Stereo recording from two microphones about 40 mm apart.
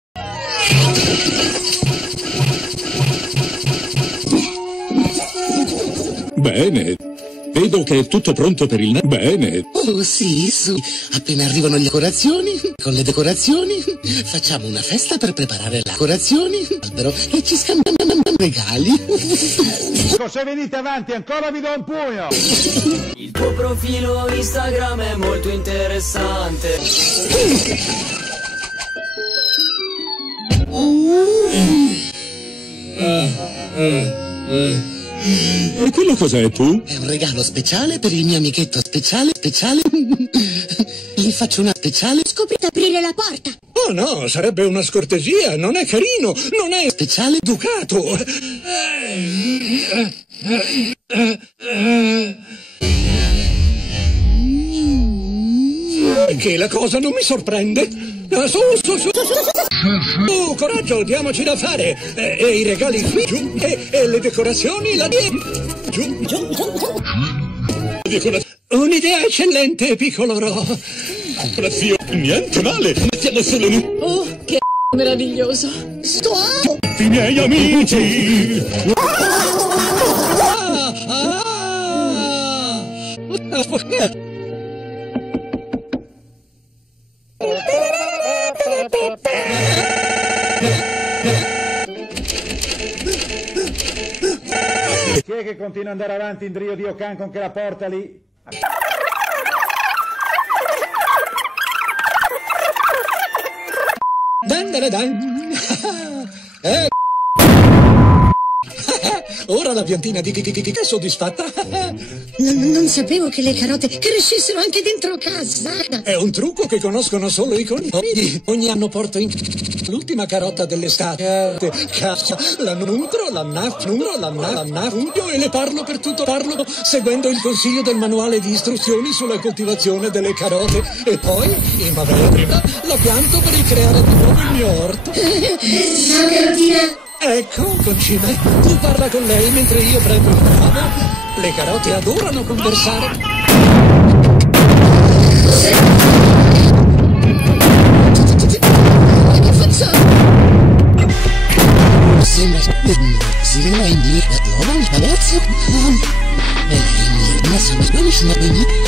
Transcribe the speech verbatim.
Bene. Vedo che è tutto pronto per il... Bene. Oh sì, su. Appena arrivano le decorazioni, con le decorazioni, facciamo una festa per preparare le decorazioni, albero, e ci scambiamo regali. Se venite avanti ancora vi do un pugno. Il tuo profilo Instagram è molto interessante. E quello cos'è, tu? È un regalo speciale per il mio amichetto speciale, speciale. Gli faccio una speciale. Scoprite aprire la porta. Oh no, sarebbe una scortesia, non è carino, non è speciale educato. Che la cosa non mi sorprende. Su, su, su. Oh, coraggio, diamoci da fare. E, e i regali qui giù, e, e le decorazioni là giù, giù, giù, giù. Un'idea eccellente, piccolo Ro. Zio, niente male, mettiamo solo in... Oh, che meraviglioso. Sto a... I miei amici. Ah, ah, ah. Chi è che continua ad andare avanti in Drio Dio Can con che la porta lì? Dan, dan. Eh. Ora la piantina di è soddisfatta. Non, non sapevo che le carote crescessero anche dentro casa. È un trucco che conoscono solo i conigli. Ogni anno porto in l'ultima carota dell'estate. Cazzo, la nutro, la nutro, la nutro e le parlo per tutto parlo seguendo il consiglio del manuale di istruzioni sulla coltivazione delle carote. E poi, in primavera, la pianto per ricreare di nuovo il mio orto. Ciao carotina. Ecco, concime, tu parla con lei mentre io prendo il bravo. Le carote adorano conversare. Che facciamo? Sembra si vede in diretta, ragazzi. E lei mi ha messo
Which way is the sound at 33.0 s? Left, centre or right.
Centre.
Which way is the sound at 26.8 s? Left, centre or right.
Centre.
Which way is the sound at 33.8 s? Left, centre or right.
Centre.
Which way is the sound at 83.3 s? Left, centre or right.
Centre.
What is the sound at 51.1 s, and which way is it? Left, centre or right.
Speech, centre.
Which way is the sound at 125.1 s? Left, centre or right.
Centre.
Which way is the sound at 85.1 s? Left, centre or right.
Right.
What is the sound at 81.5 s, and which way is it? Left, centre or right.
Baby cry, centre.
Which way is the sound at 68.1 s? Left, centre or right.
Centre.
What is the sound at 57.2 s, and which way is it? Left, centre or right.
Speech, centre.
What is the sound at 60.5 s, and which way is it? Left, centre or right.
Speech, centre.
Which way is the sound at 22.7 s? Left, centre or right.
Centre.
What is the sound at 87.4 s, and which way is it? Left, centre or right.
Synthetic singing, centre.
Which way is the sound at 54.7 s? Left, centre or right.
Centre.